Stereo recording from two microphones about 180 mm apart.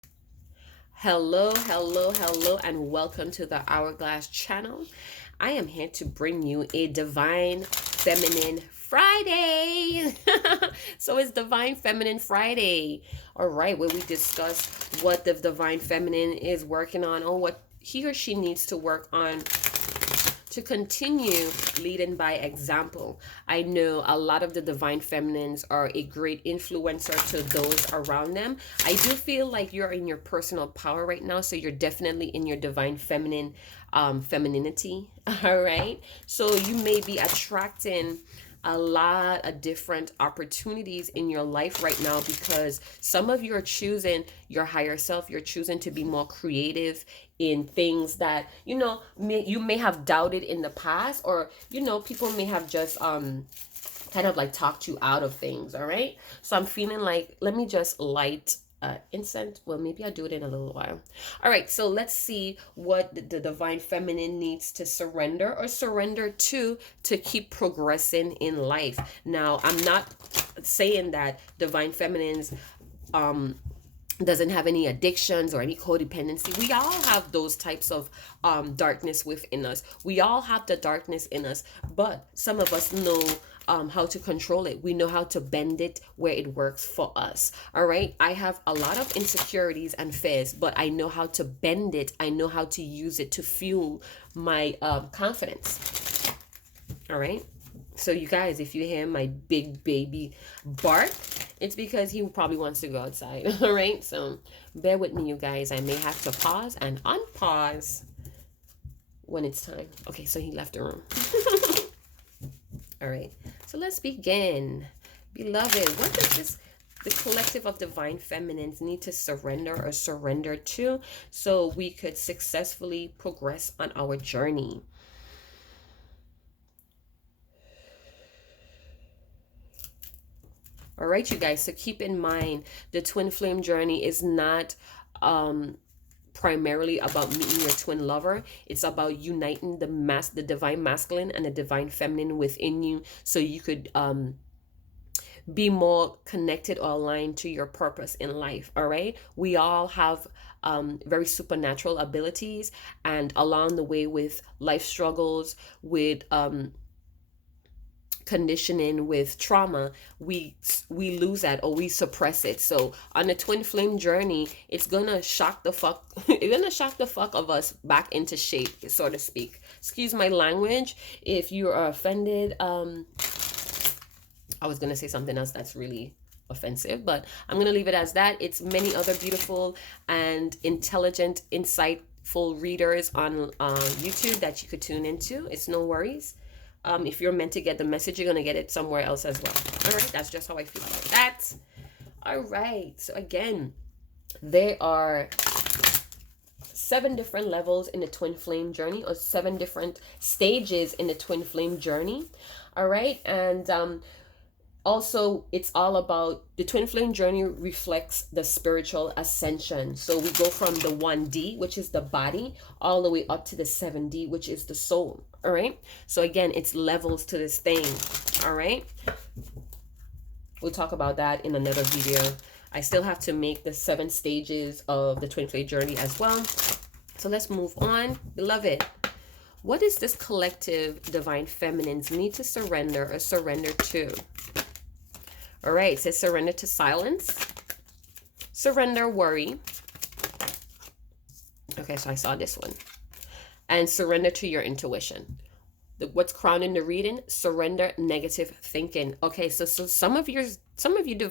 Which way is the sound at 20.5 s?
50° left (ahead or behind).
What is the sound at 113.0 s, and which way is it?
Speech, 50° left (ahead or behind).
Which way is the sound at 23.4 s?
55° left (ahead or behind).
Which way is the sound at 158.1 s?
50° left (ahead or behind).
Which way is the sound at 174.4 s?
45° left (ahead or behind).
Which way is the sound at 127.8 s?
50° left (ahead or behind).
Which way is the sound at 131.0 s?
45° left (ahead or behind).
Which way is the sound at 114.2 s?
50° left (ahead or behind).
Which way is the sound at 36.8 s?
50° left (ahead or behind).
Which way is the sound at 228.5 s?
50° left (ahead or behind).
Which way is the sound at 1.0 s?
45° left (ahead or behind).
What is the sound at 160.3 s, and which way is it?
Speech, 45° left (ahead or behind).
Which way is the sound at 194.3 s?
30° left (ahead or behind).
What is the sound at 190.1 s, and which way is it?
A woman's voice, 50° left (ahead or behind).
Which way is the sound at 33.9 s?
50° left (ahead or behind).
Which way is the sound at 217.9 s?
25° left (ahead or behind).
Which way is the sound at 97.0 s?
50° left (ahead or behind).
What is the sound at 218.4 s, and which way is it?
Speech, 45° left (ahead or behind).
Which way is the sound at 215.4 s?
35° left (ahead or behind).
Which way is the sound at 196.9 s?
30° left (ahead or behind).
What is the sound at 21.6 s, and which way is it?
Speech, 30° left (ahead or behind).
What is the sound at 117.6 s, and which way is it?
Speech, 50° left (ahead or behind).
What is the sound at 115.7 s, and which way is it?
Speech, 30° left (ahead or behind).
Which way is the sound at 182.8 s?
50° left (ahead or behind).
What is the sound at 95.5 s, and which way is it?
Shuffling cards, 30° left (ahead or behind).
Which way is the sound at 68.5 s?
50° left (ahead or behind).